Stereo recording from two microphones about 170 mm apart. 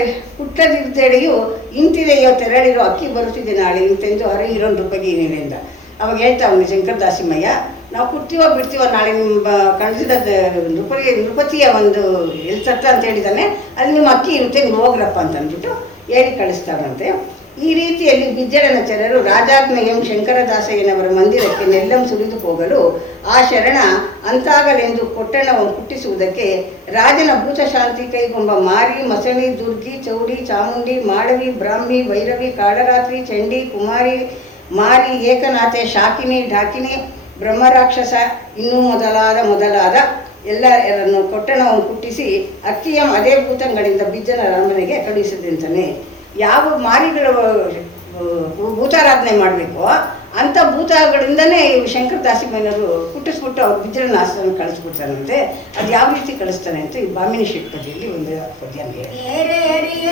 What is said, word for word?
ಹುಟ್ಟದಿದ್ದೇಳೆಯೂ ಇಂತಿದೆಯೋ ತೆರಳಿರೋ ಅಕ್ಕಿ ಬರುತ್ತಿದೆ ನಾಳೆ ಇಂತೆಂದು ಅರೆ ಇರೊಂದು ರೂಪಾಯಿಗೆ ಏನಿಲ್ಲ. ಅವಾಗ ಹೇಳ್ತಾ ಅವನು ಶಂಕರದಾಸಿಮಯ್ಯ, ನಾವು ಹುಡ್ತೀವೋ ಬಿಡ್ತೀವೋ ನಾಳೆ ನಿಮ್ಮ ಕಣಿಸಿದ ನೃಪತಿ ನೃಪತಿಯ ಒಂದು ಎಲ್ಲಿ ಸತ್ತ ಅಂತ ಹೇಳಿದ್ದಾನೆ, ಅಲ್ಲಿ ನಿಮ್ಮ ಅಕ್ಕಿ ಇರುತ್ತೆ ನೀವು ಹೋಗ್ರಪ್ಪ ಅಂತ ಅಂದ್ಬಿಟ್ಟು ಹೇಳಿ ಕಳಿಸ್ತಾರಂತೆ. ಈ ರೀತಿಯಲ್ಲಿ ಬಿಜ್ಜಳನಚರರು ರಾಜಾಜ್ಞೆಯಂ ಶಂಕರದಾಸಯ್ಯನವರ ಮಂದಿರಕ್ಕೆ ನೆಲ್ಲಂ ಸುರಿದು ಹೋಗಲು ಆ ಶರಣ ಅಂತಾಗಲೆಂದು ಕೊಟ್ಟಣವನ್ನು ಹುಟ್ಟಿಸುವುದಕ್ಕೆ ರಾಜನ ಭೂತಶಾಂತಿ ಕೈಗೊಂಬ ಮಾರಿ, ಮಸಣಿ, ದುರ್ಗಿ, ಚೌಡಿ, ಚಾಮುಂಡಿ, ಮಾಳವಿ, ಬ್ರಾಹ್ಮಿ, ಭೈರವಿ, ಕಾಳರಾತ್ರಿ, ಚಂಡಿ, ಕುಮಾರಿ, ಮಾರಿ, ಏಕನಾಥೆ, ಶಾಕಿನಿ, ಢಾಕಿನಿ, ಬ್ರಹ್ಮರಾಕ್ಷಸ ಇನ್ನೂ ಮೊದಲಾದ ಮೊದಲಾದ ಎಲ್ಲರನ್ನು ಕೊಟ್ಟಣವನ್ನು ಹುಟ್ಟಿಸಿ ಅಕ್ಕಿಯ ಅದೇ ಭೂತಗಳಿಂದ ಬಿಜ್ಜನ ಅರಮನೆಗೆ ಕಳುಹಿಸಿದಂತಾನೆ. ಯಾವ ಮಾರಿಗಳು ಭೂತಾರಾಧನೆ ಮಾಡಬೇಕೋ ಅಂಥ ಭೂತಗಳಿಂದನೇ ಶಂಕರದಾಸಿಮಯ್ಯನವರು ಹುಟ್ಟಿಸ್ಬಿಟ್ಟು ಅವ್ರು ಬಿಜ್ಜಳನ ಆಶ್ರಮ ಕಳಿಸ್ಬಿಡ್ತಾರಂತೆ. ಅದು ಯಾವ ರೀತಿ ಕಳಿಸ್ತಾನೆ ಅಂತ ಈ ಭಾಮಿನಿ ಷಟ್ಪದಿಯಲ್ಲಿ ಒಂದು ಪದ್ಯ.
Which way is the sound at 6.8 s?
45° left (ahead or behind).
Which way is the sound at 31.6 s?
45° left (ahead or behind).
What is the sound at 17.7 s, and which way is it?
A woman's voice, 45° left (ahead or behind).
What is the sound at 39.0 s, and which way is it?
A woman's voice, 45° left (ahead or behind).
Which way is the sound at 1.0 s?
45° left (ahead or behind).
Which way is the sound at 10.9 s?
45° left (ahead or behind).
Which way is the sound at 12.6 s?
45° left (ahead or behind).